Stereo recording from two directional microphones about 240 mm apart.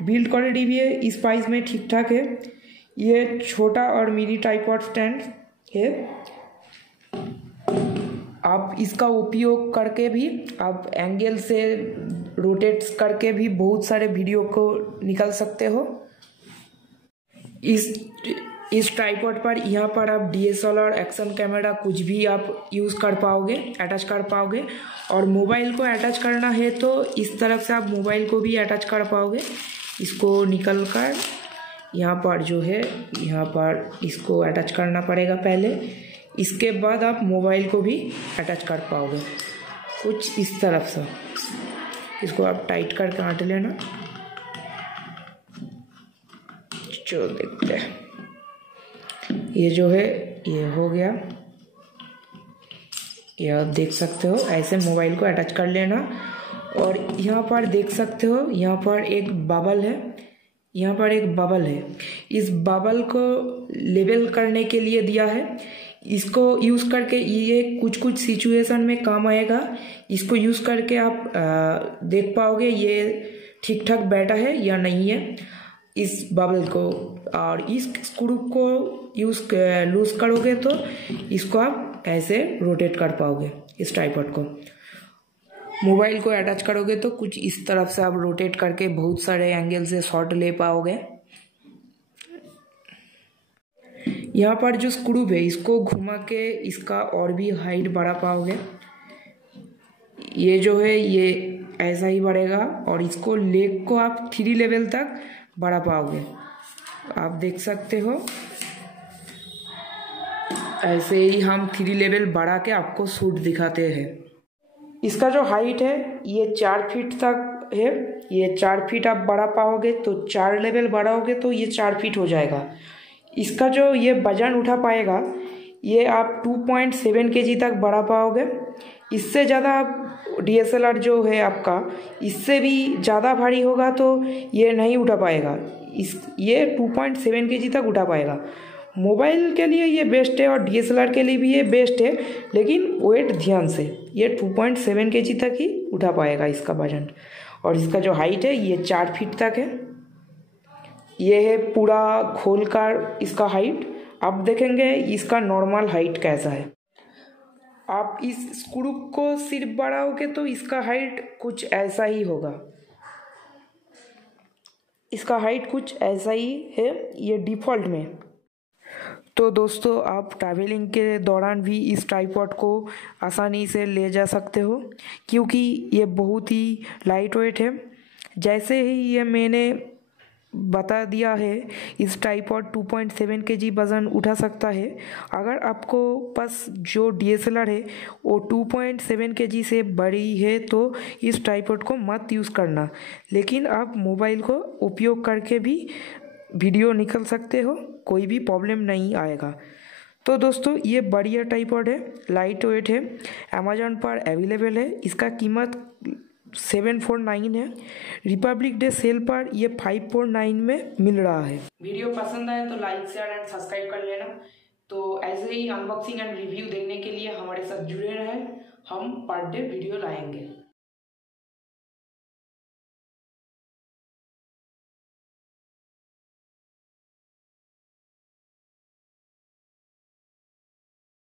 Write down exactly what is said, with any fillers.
Build quality भी है इस प्राइस में ठीक ठाक है। ये छोटा और मिनी ट्राइपॉड स्टैंड है, आप इसका उपयोग करके भी आप एंगल से रोटेट करके भी बहुत सारे वीडियो को निकाल सकते हो। इस इस ट्राइपॉड पर यहाँ पर आप D S L R, action camera कुछ भी आप यूज़ कर पाओगे, अटैच कर पाओगे। और मोबाइल को अटैच करना है तो इस तरफ से आप मोबाइल को भी अटैच कर पाओगे। इसको निकल कर यहाँ पर जो है यहाँ पर इसको अटैच करना पड़ेगा पहले, इसके बाद आप मोबाइल को भी अटैच कर पाओगे कुछ इस तरफ से। इसको आप टाइट करके आट लेना। चलो देखते हैं, ये जो है ये हो गया, ये आप देख सकते हो। ऐसे मोबाइल को अटैच कर लेना। और यहाँ पर देख सकते हो यहाँ पर एक बबल है, यहाँ पर एक बबल है। इस बबल को लेवल करने के लिए दिया है। इसको यूज़ करके ये कुछ कुछ सिचुएशन में काम आएगा। इसको यूज़ करके आप आ, देख पाओगे ये ठीक ठाक बैठा है या नहीं है इस बबल को। और इस स्क्रू को यूज़ लूज करोगे तो इसको आप ऐसे रोटेट कर पाओगे। इस ट्राइपॉड को मोबाइल को अटैच करोगे तो कुछ इस तरफ से आप रोटेट करके बहुत सारे एंगल से शॉट ले पाओगे। यहाँ पर जो स्क्रू है इसको घुमा के इसका और भी हाइट बढ़ा पाओगे। ये जो है ये ऐसा ही बढ़ेगा और इसको लेग को आप थ्री लेवल तक बढ़ा पाओगे। आप देख सकते हो ऐसे ही हम थ्री लेवल बढ़ा के आपको सूट दिखाते हैं। इसका जो हाइट है ये चार फीट तक है। ये चार फीट आप बढ़ा पाओगे तो चार लेवल बढ़ाओगे तो ये चार फीट हो जाएगा। इसका जो ये वजन उठा पाएगा ये आप टू पॉइंट सेवन केजी तक बढ़ा पाओगे। इससे ज़्यादा आप डी एस एल आर जो है आपका इससे भी ज़्यादा भारी होगा तो ये नहीं उठा पाएगा। इस ये टू पॉइंट सेवन केजी तक उठा पाएगा। मोबाइल के लिए ये बेस्ट है और डी एस एल आर के लिए भी ये बेस्ट है, लेकिन वेट ध्यान से ये टू पॉइंट सेवन केजी तक ही उठा पाएगा इसका वजन। और इसका जो हाइट है ये चार फीट तक है। ये है पूरा खोल कर इसका हाइट। अब देखेंगे इसका नॉर्मल हाइट कैसा है। आप इस स्क्रू को सिर्फ बढ़ाओगे तो इसका हाइट कुछ ऐसा ही होगा। इसका हाइट कुछ ऐसा ही है ये डिफ़ॉल्ट में। तो दोस्तों आप ट्रैवलिंग के दौरान भी इस ट्राइपॉड को आसानी से ले जा सकते हो क्योंकि ये बहुत ही लाइट वेट है। जैसे ही ये मैंने बता दिया है इस tripod two point seven KG वज़न उठा सकता है। अगर आपको पास जो डी एस एल आर है वो टू पॉइंट सेवन केजी से बड़ी है तो इस ट्राइपॉड को मत यूज़ करना, लेकिन आप मोबाइल को उपयोग करके भी वीडियो निकल सकते हो, कोई भी प्रॉब्लम नहीं आएगा। तो दोस्तों ये बढ़िया ट्राइपॉड है, लाइट वेट है, अमेजॉन पर अवेलेबल है। इसका कीमत सेवन फोर नाइन है। रिपब्लिक डे सेल पर ये फाइव फोर नाइन में मिल रहा है। वीडियो पसंद आए तो लाइक शेयर एंड सब्सक्राइब कर लेना। तो ऐसे ही अनबॉक्सिंग एंड रिव्यू देखने के लिए हमारे साथ जुड़े रहें। हम पर डे वीडियो लाएंगे।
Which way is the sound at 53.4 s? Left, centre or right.
Right.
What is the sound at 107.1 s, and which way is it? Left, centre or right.
Speech, right.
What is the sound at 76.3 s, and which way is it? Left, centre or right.
A woman's voice, right.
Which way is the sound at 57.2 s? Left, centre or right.
Right.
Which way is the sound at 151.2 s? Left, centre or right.
Centre.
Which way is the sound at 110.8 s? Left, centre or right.
Right.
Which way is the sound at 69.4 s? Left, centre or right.
Right.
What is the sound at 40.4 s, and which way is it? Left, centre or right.
Speech, right.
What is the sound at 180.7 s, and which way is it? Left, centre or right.
Speech, left.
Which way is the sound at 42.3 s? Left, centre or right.
Right.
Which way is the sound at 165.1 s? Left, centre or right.
Centre.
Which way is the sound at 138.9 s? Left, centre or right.
Centre.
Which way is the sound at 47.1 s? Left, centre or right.
Right.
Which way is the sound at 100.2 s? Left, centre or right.
Right.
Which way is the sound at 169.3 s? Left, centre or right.
Left.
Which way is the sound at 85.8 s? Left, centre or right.
Right.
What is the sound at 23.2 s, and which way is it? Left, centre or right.
Speech, right.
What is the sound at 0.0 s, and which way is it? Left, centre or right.
A woman's voice, right.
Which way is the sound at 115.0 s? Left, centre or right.
Centre.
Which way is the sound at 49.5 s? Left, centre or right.
Right.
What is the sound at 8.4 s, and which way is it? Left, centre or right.
A woman's voice, right.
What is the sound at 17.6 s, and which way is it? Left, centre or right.
A woman's voice, right.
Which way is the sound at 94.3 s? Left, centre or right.
Right.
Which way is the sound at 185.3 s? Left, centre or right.
Left.